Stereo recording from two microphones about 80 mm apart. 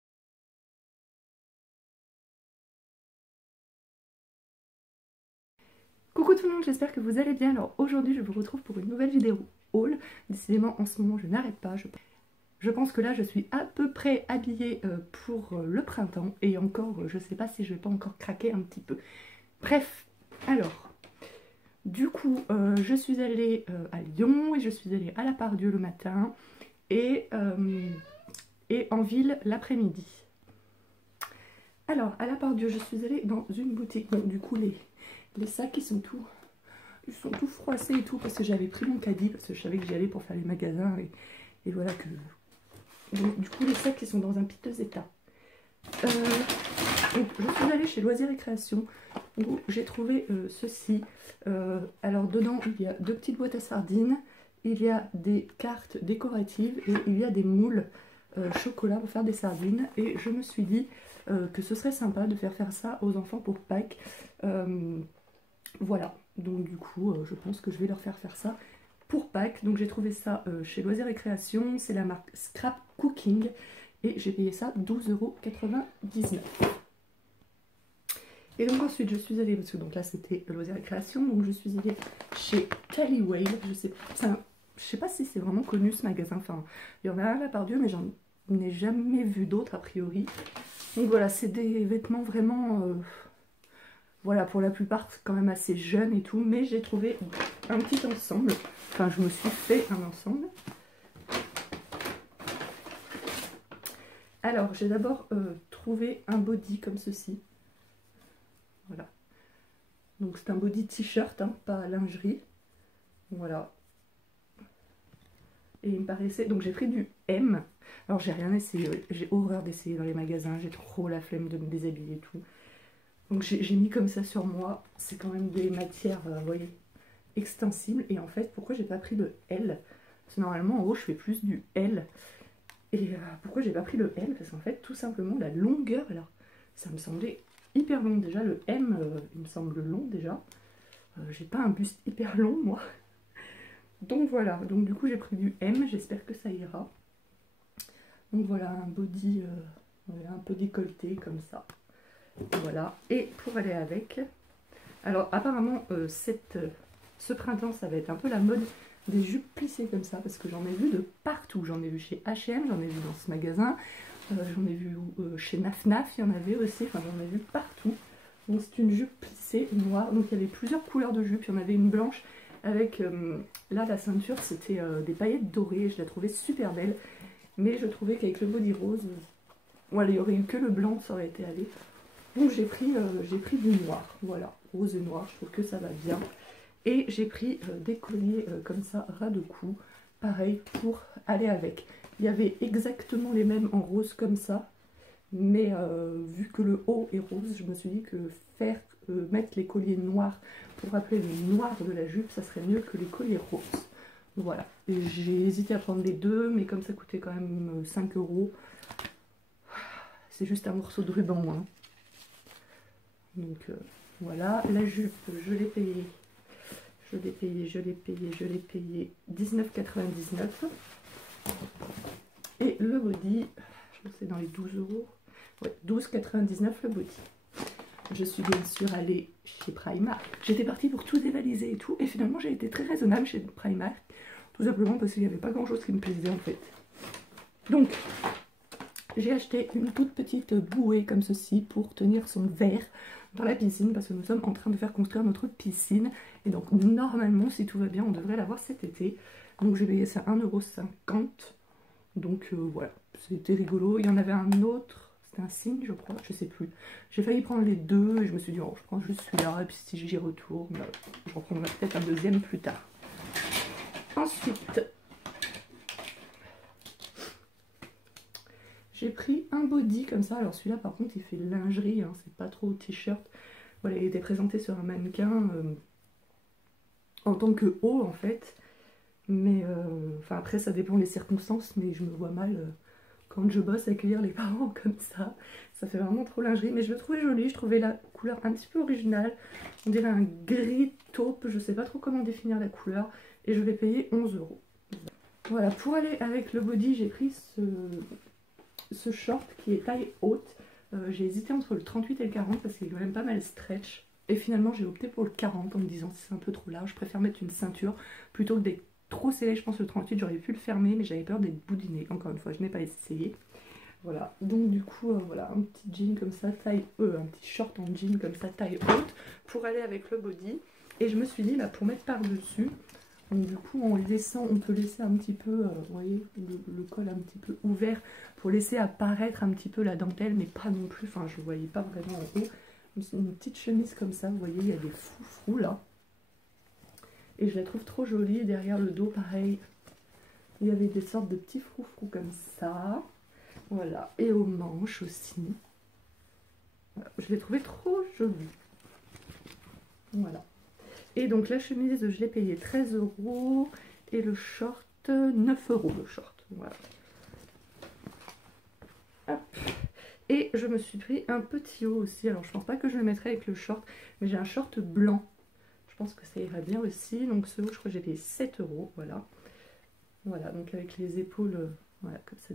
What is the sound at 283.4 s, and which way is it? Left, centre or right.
Speech, centre.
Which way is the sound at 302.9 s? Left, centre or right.
Centre.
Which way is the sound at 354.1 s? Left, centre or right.
Centre.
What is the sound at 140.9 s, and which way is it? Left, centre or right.
Speech, left.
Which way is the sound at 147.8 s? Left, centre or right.
Left.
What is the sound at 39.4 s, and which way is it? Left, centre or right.
Speech, left.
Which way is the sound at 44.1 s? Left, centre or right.
Centre.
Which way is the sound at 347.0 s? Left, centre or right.
Left.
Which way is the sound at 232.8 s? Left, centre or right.
Left.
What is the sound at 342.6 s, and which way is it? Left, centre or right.
Speech, centre.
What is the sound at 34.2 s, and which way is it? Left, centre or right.
Speech, left.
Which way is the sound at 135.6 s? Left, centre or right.
Centre.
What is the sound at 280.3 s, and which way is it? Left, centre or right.
Speech, centre.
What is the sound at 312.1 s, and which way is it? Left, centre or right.
Speech, left.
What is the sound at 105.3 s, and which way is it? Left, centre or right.
Speech, centre.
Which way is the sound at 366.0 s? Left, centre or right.
Centre.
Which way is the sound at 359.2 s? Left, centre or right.
Centre.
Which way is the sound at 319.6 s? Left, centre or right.
Centre.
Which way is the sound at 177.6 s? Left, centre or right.
Left.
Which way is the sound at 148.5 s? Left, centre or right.
Left.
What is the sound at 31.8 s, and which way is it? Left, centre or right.
Speech, left.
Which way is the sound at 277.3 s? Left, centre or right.
Left.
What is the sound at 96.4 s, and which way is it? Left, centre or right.
Speech, centre.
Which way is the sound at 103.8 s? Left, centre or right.
Left.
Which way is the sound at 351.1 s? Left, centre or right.
Centre.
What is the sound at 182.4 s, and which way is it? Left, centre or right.
Speech, left.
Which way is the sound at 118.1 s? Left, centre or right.
Left.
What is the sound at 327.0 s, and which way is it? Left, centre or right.
Speech, left.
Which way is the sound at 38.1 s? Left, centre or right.
Left.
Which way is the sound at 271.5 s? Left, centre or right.
Centre.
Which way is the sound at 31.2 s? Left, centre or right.
Left.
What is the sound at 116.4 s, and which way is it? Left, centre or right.
Speech, centre.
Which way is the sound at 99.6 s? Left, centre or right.
Centre.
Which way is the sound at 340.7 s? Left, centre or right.
Left.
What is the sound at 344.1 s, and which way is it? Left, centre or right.
Speech, centre.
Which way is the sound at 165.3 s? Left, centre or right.
Left.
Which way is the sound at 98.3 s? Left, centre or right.
Centre.